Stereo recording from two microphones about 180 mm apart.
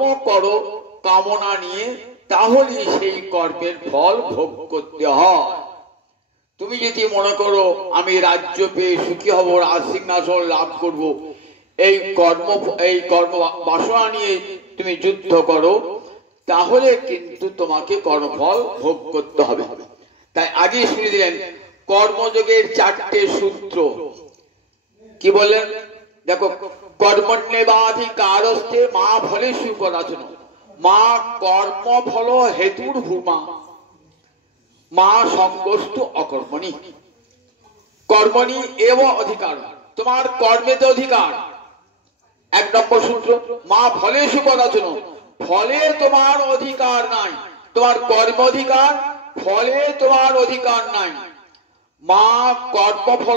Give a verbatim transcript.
করো কামনা নিয়ে, তাহলে সেই কর্মের ফল ভোগ করতে হয়। তুমি যদি মনে করো আমি রাজ্য পেয়ে সুখী হব, রাজ সিংহাসন লাভ করব, এই কর্ম এই কর্ম বাসনা নিয়ে তুমি যুদ্ধ করো, তাহলে কিন্তু তোমাকে কর্মফল ভোগ করতে হবে। তাই আগে শুনে দিলেন কর্মযোগের চারটে সূত্র। কি বললেন? দেখো, কর্মণ্যেবাধিকারস্তে মা ফলেষু কদাচন, মা কর্মফল হেতুর ভূমা, মা সঙ্গস্তু অকর্মণি। কর্মণি এব অধিকার, তোমার কর্মেতে অধিকার। এক নম্বর সূত্র, মা ফলেষু কদাচন, ফলে তোমার অধিকার নাই। তোমার কর্ম অধিকার, ফলে তোমার অধিকার নাই। মা কর্মফল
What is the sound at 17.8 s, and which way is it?
A man's voice, 30° right (ahead or behind).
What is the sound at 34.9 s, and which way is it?
A man's voice, 35° right (ahead or behind).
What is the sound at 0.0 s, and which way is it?
Speech, 35° right (ahead or behind).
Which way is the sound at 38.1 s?
35° right (ahead or behind).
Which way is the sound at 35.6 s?
35° right (ahead or behind).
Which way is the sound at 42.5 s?
35° right (ahead or behind).